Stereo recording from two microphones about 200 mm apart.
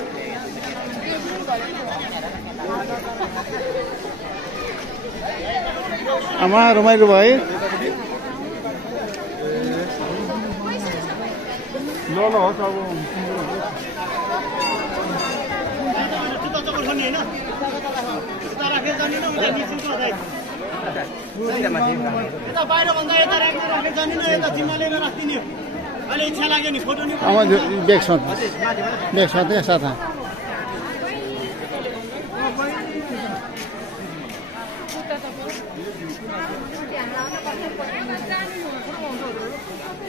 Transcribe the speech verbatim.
आमा रमाइलो भयो ल ल होस् अब आमा ब्याग साथ ब्याग साथै साथा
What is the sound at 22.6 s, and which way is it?
Speech, 25° right (ahead or behind).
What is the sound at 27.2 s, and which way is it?
Speech, 20° right (ahead or behind).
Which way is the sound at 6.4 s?
10° right (ahead or behind).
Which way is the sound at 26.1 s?
30° right (ahead or behind).